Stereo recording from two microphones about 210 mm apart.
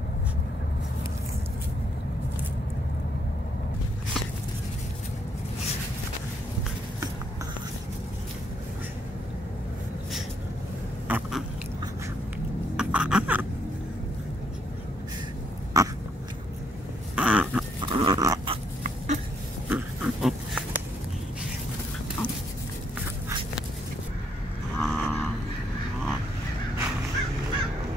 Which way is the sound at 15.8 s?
15° right (ahead or behind).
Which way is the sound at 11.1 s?
10° right (ahead or behind).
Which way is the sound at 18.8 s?
35° right (ahead or behind).